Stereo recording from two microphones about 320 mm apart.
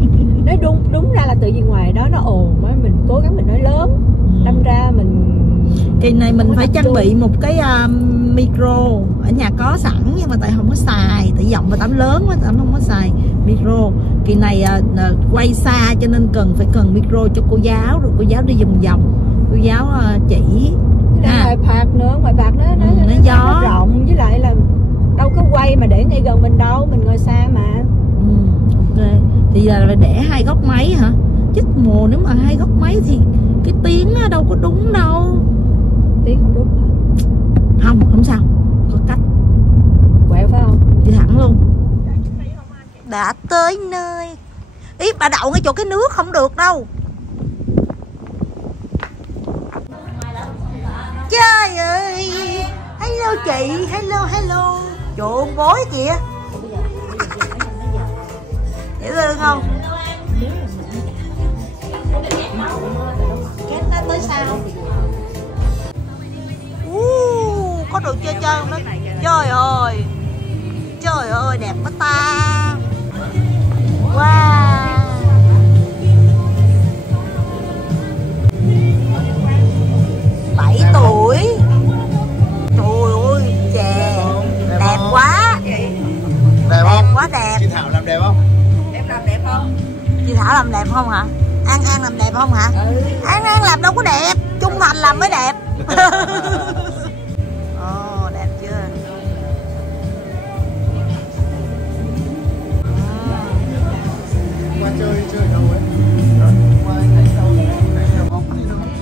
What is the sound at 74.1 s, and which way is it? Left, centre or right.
Cat, centre.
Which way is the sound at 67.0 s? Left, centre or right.
Centre.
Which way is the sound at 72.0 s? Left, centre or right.
Centre.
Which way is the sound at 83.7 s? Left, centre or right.
Centre.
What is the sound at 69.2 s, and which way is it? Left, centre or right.
Music, centre.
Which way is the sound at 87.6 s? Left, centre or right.
Centre.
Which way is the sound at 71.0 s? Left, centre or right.
Centre.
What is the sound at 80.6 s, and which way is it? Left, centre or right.
Music, centre.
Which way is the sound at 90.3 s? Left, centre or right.
Centre.